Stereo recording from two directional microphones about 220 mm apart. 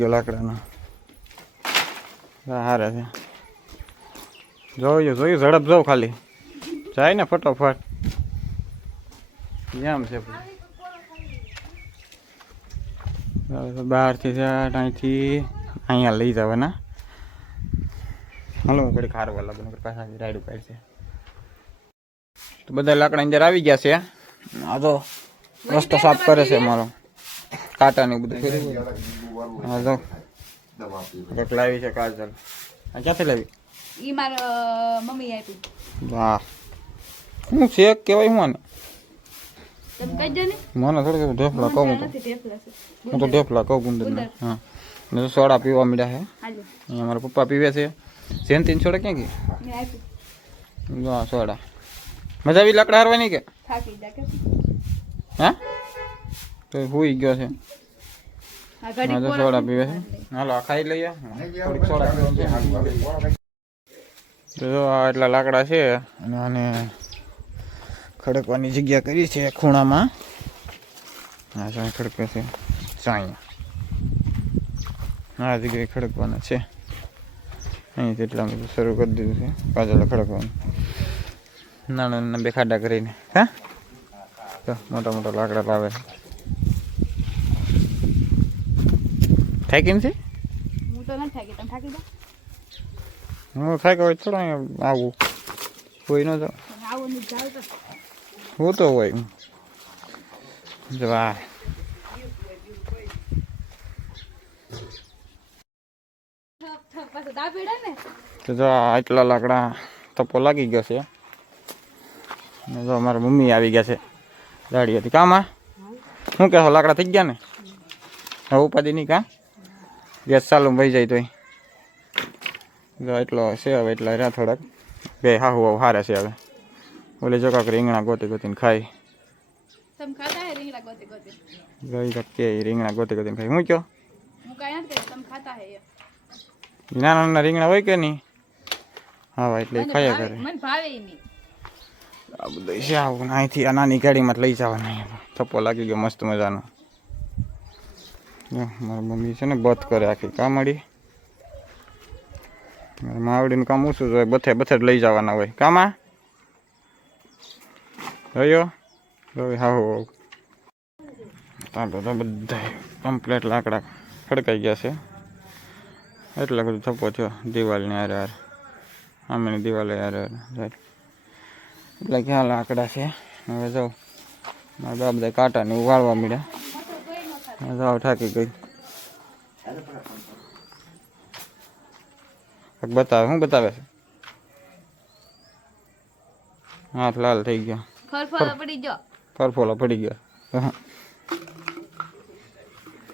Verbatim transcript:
લાકડાનો હારે છે જોયું જોયું ઝડપ જાવ ખાલી જાય ને ફટોફટ એમ છે બહારથી અહીંથી અહીંયા લઈ જવાના હાલો થોડી ખારવા લાગે પાછા રાઈડ ઉપાડ છે તો બધા લાકડા અંદર આવી ગયા છે આ તો રસ્તો સાફ કરે છે મારો કાંટા ને બધું ફેરવી હા જો એક લાવી છે કાજલ આ ક્યાંથી લાવી ઈ માર મમ્મી આપી વાહ હું છે કેવાય હું આને તમે કઈ દે ને મને થોડું ઢેફલા કહું તો હું તો ઢેફલા કહું ગુંદર હા ને સોડા પીવા મીડા છે હાલો અહીંયા મારા પપ્પા પીવે છે સેન તીન સોડા ક્યાં ગઈ મેં આપી વાહ સોડા મજા આવી લાકડા હારવાની કે થાકી જા કે હા તો હોઈ ગયો છે આ ગાડી સોડા પીવે છે હાલો આ ખાઈ લઈએ થોડીક સોડા પીવા તો આ એટલા લાકડા છે અને આને ખડકવાની જગ્યા કરી છે ખૂણામાં હા સાંઈ ખડકે છે સાંઈ આ જગ્યાએ ખડકવાના છે અહીં જેટલા બધું શરૂ કરી દીધું છે કાજલ ખડકવાનું નાના નાના બે ખાડા કરીને હા તો મોટા મોટા લાકડા લાવે થાય કેમ છે હું તો નથી થાકી તમે થાકી જાઓ હું થાકી હોય થોડું અહીંયા આવું કોઈ ન જાવ આવું નહીં જાવ તો હું તો હોય જવા તો જો આટલા લાકડા તપો લાગી ગયો છે ને જો મારા મમ્મી આવી ગયા છે ગાડી હતી કામાં શું કહેશો લાકડા થઈ ગયા ને હવે ઉપાધિ નહીં કાં ગેસ ચાલુ ભાઈ જાય તોય જો એટલો છે હવે એટલા રહ્યા થોડાક બે હાહુ હારે છે હવે ઓલે જો કાંક રીંગણા ગોતી ગોતીને ખાઈ કે રીંગણા ગોતી ગોતીને ખાઈ હું કયો નાના નાના રીંગણા હોય કે નહીં હા એટલે ખાયા કરે આ બધું છે આવું અહીંથી આ નાની ગાડીમાં લઈ જવાના થપ્પો લાગી ગયો મસ્ત મજાનો મારી મમ્મી છે ને બથ કરે આખી કામડી મારી માવડીનું કામ ઓછું જ હોય બથે બથે લઈ જવાના હોય કામાં રહ્યો હવે હા હો તો બધા કમ્પ્લેટ લાકડા ખડકાઈ ગયા છે એટલે બધું થપ્પો થયો દિવાલની હારે હાર આમેની દિવાલે હારે હાર એટલે ક્યાં લાકડા છે હવે જાઉં મારા બધા કાંટાને ઉવાળવા મળ્યા જાવ થાકી ગઈ બતાવે શું બતાવે છે હાથ લાલ થઈ ગયા ફરફોલા પડી ગયો ફરફોલા પડી ગયા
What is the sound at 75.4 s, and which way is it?
Speech, 10° right (ahead or behind).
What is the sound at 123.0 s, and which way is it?
Speech, centre (ahead or behind).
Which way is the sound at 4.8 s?
10° right (ahead or behind).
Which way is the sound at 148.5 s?
Centre (ahead or behind).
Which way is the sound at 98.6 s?
15° right (ahead or behind).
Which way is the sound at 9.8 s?
Centre (ahead or behind).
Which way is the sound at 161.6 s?
Centre (ahead or behind).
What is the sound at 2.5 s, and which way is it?
Speech, 5° right (ahead or behind).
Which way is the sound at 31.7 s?
5° right (ahead or behind).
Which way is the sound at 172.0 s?
15° left (ahead or behind).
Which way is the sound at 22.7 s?
Centre (ahead or behind).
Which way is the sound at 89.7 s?
5° right (ahead or behind).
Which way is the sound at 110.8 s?
25° right (ahead or behind).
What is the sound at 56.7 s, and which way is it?
Speech, centre (ahead or behind).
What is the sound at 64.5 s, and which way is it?
Speech, 10° right (ahead or behind).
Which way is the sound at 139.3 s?
5° right (ahead or behind).